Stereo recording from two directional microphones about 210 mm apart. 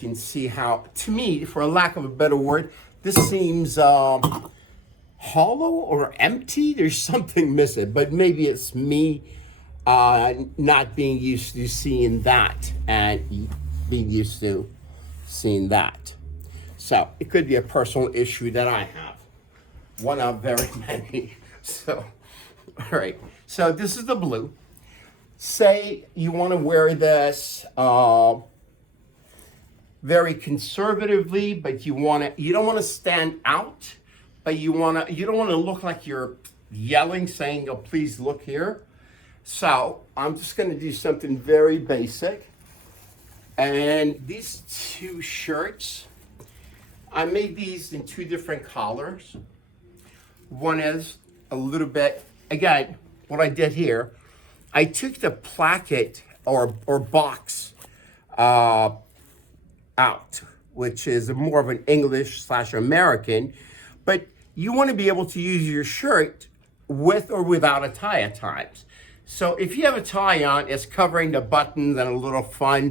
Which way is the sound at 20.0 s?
10° left (ahead or behind).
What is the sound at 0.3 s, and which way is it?
Speech, 15° left (ahead or behind).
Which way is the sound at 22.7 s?
10° left (ahead or behind).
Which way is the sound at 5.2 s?
35° left (ahead or behind).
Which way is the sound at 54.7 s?
5° left (ahead or behind).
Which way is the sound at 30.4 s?
5° left (ahead or behind).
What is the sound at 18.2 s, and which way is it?
Speech, 30° left (ahead or behind).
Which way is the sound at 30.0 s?
15° left (ahead or behind).